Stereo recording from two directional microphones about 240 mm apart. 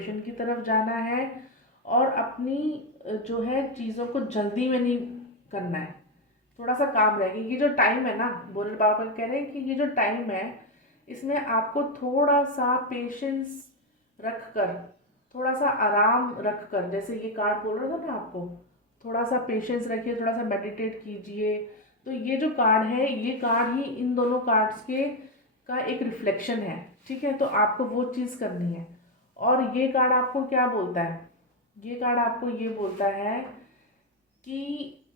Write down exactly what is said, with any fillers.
की तरफ जाना है और अपनी जो है चीज़ों को जल्दी में नहीं करना है, थोड़ा सा काम रहेगा। ये जो टाइम है ना, बोले बाबा कह रहे हैं कि ये जो टाइम है इसमें आपको थोड़ा सा पेशेंस रख कर, थोड़ा सा आराम रख कर, जैसे ये कार्ड बोल रहा था ना आपको, थोड़ा सा पेशेंस रखिए, थोड़ा सा मेडिटेट कीजिए। तो ये जो कार्ड है, ये कार्ड ही इन दोनों कार्ड्स के का एक रिफ्लेक्शन है, ठीक है। तो आपको वो चीज़ करनी है। और ये कार्ड आपको क्या बोलता है, ये कार्ड आपको ये बोलता है कि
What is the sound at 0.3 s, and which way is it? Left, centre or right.
A woman's voice, left.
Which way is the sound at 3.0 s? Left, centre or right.
Left.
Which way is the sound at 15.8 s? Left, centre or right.
Left.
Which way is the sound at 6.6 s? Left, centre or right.
Left.